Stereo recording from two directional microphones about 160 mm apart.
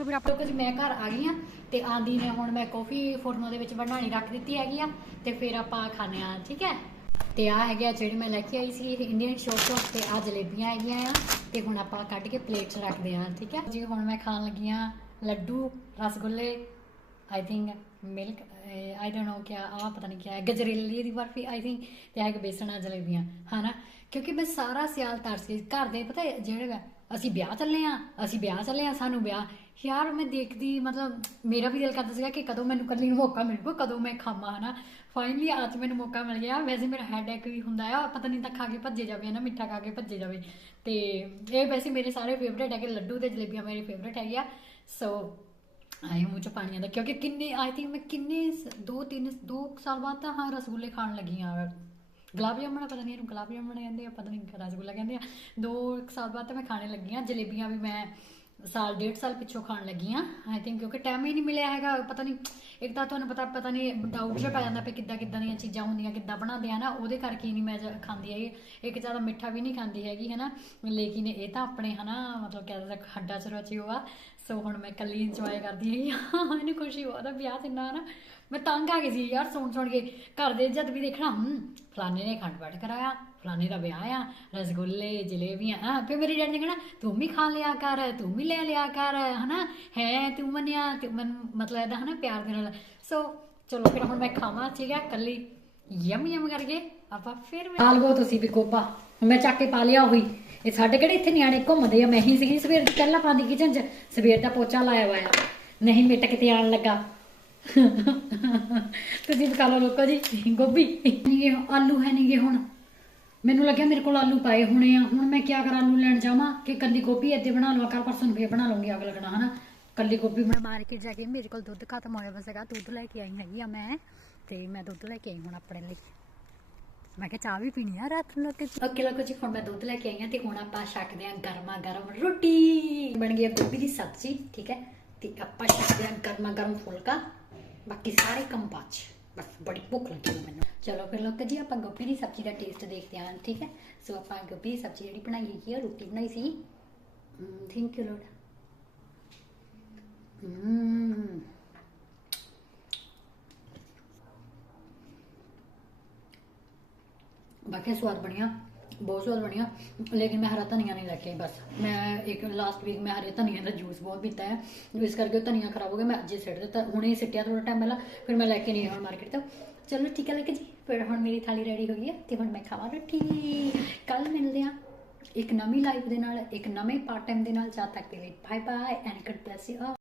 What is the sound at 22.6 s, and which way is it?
A woman's voice, 15° left (ahead or behind).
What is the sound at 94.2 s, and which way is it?
A woman's voice, 5° left (ahead or behind).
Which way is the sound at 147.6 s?
15° left (ahead or behind).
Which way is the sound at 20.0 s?
10° left (ahead or behind).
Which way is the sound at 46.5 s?
5° left (ahead or behind).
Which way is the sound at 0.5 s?
20° left (ahead or behind).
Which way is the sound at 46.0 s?
5° left (ahead or behind).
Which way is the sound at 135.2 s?
10° left (ahead or behind).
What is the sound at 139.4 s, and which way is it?
A woman's voice, 10° left (ahead or behind).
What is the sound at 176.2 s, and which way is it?
A woman's voice, 15° left (ahead or behind).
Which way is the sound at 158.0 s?
15° left (ahead or behind).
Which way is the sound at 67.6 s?
5° left (ahead or behind).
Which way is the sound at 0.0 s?
Centre (ahead or behind).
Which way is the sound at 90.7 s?
10° left (ahead or behind).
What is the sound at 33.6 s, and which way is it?
A woman's voice, 10° left (ahead or behind).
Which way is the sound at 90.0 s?
5° left (ahead or behind).